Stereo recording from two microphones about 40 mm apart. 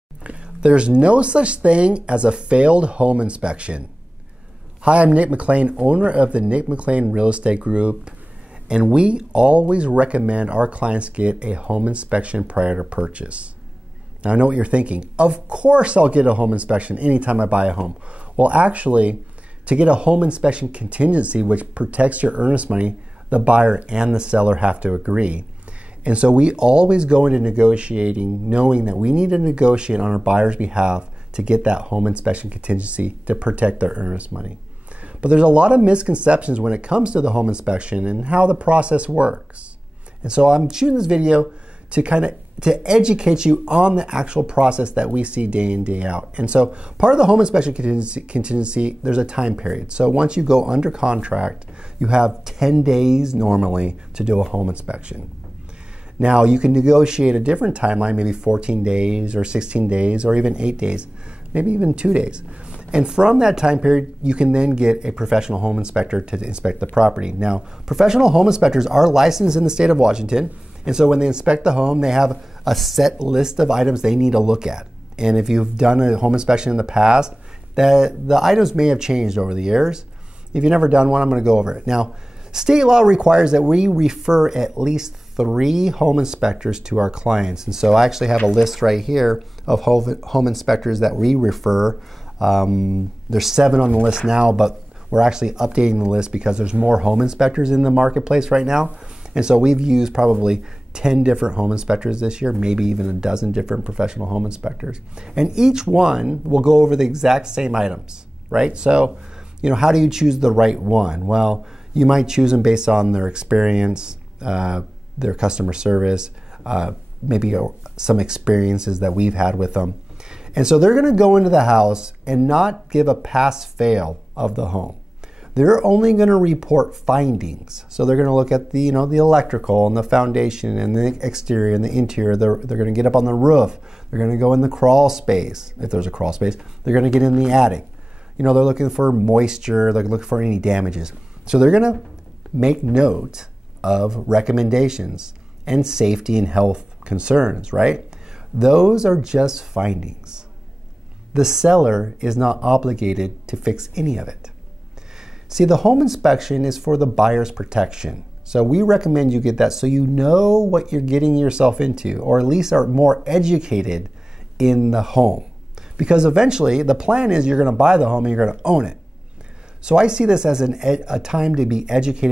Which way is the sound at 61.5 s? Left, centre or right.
Right.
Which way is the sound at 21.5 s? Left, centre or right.
Right.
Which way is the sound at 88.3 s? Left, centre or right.
Centre.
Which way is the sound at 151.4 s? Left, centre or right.
Centre.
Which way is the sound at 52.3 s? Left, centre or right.
Centre.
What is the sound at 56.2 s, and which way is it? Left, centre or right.
Speech, right.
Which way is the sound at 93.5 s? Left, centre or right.
Centre.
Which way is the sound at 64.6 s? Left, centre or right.
Right.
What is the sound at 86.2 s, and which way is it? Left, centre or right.
Speech, centre.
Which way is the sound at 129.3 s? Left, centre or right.
Centre.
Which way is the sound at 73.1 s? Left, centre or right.
Centre.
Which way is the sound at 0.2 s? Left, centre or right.
Right.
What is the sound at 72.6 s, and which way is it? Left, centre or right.
Speech, centre.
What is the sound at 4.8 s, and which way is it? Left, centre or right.
Speech, right.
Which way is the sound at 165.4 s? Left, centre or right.
Right.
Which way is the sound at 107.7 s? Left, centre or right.
Centre.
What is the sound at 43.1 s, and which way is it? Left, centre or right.
Speech, centre.